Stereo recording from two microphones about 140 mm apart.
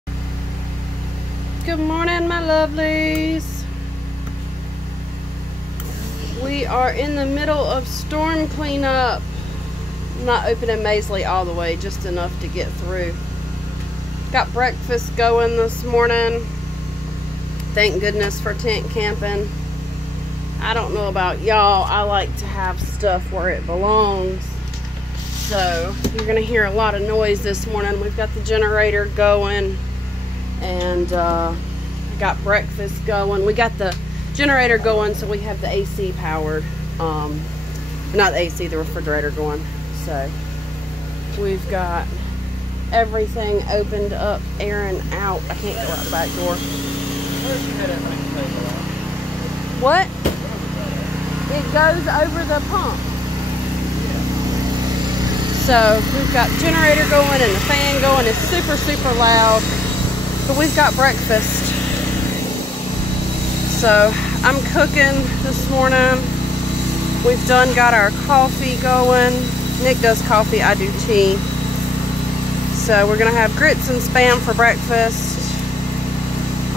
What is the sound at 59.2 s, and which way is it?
Speech, 25° right (ahead or behind).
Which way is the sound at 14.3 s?
5° left (ahead or behind).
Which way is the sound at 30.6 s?
15° right (ahead or behind).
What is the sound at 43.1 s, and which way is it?
Speech, 25° right (ahead or behind).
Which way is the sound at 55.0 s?
30° right (ahead or behind).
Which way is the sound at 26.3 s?
Centre (ahead or behind).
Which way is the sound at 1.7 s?
Centre (ahead or behind).